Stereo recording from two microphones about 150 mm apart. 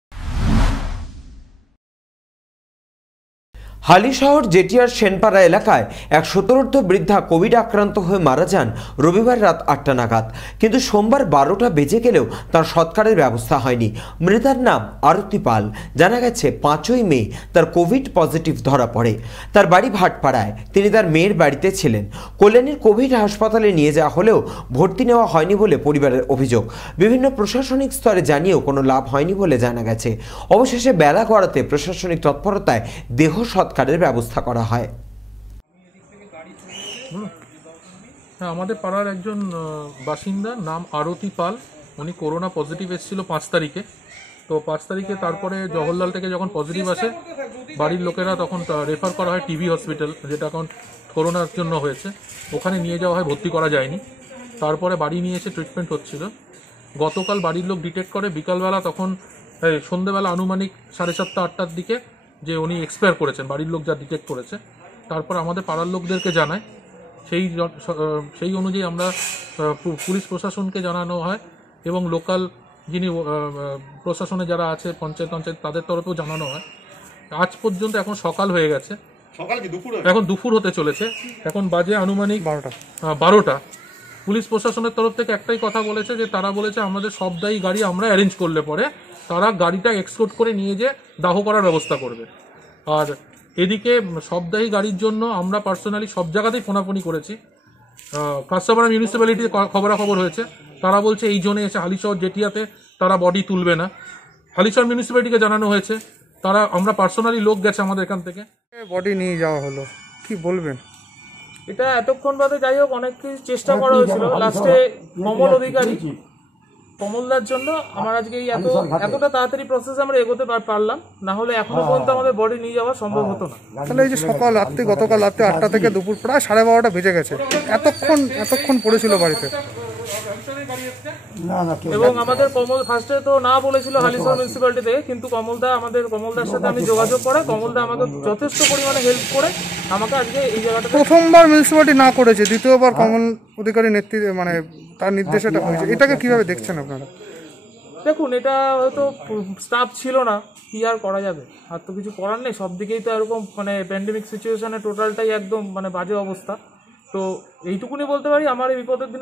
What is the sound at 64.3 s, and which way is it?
Speech, 35° left (ahead or behind).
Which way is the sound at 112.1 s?
5° left (ahead or behind).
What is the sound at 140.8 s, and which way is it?
Speech, 10° left (ahead or behind).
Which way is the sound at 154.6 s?
10° left (ahead or behind).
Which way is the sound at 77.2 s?
35° left (ahead or behind).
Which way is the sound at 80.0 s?
35° left (ahead or behind).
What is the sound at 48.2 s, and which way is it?
Speech, 35° left (ahead or behind).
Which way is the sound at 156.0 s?
10° left (ahead or behind).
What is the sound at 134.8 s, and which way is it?
Speech, 35° left (ahead or behind).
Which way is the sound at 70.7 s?
35° left (ahead or behind).